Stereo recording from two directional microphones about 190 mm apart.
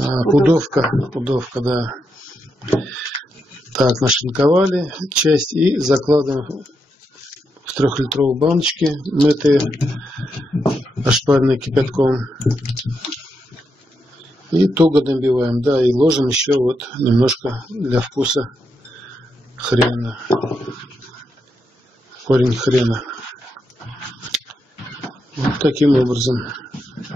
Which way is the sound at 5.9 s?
20° right (ahead or behind).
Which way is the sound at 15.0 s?
10° right (ahead or behind).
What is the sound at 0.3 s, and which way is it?
Speech, 5° right (ahead or behind).